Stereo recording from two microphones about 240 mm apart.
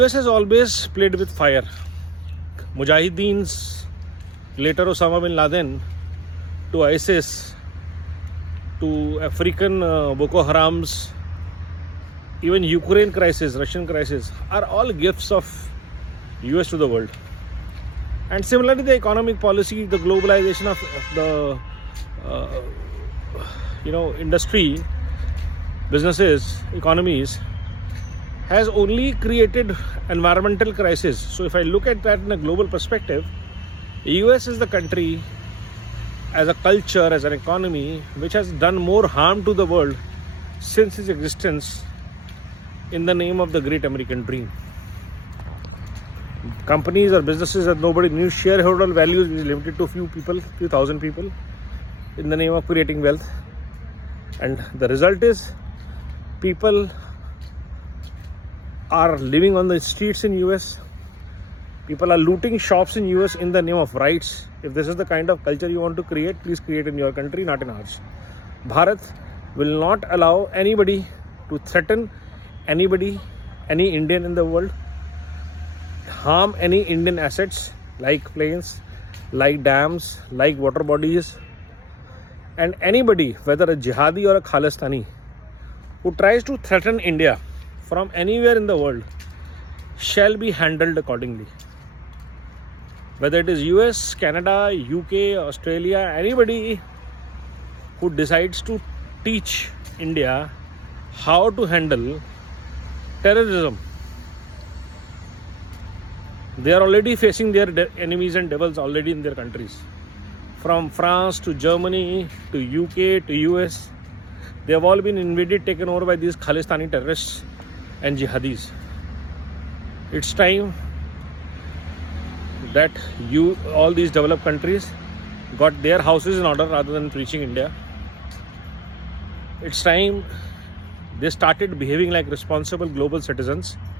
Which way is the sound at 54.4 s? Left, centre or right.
Centre.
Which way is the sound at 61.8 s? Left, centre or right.
Centre.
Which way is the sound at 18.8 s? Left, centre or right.
Right.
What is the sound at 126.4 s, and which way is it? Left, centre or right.
Speech, right.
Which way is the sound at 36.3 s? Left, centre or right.
Right.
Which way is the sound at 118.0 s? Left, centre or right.
Right.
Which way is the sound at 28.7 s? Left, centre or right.
Right.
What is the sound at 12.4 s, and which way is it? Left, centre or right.
Speech, right.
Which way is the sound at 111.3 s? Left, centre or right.
Centre.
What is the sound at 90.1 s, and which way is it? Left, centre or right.
Speech, right.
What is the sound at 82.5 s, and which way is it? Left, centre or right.
Speech, centre.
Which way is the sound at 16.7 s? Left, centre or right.
Right.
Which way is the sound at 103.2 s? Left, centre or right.
Right.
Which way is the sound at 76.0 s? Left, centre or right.
Centre.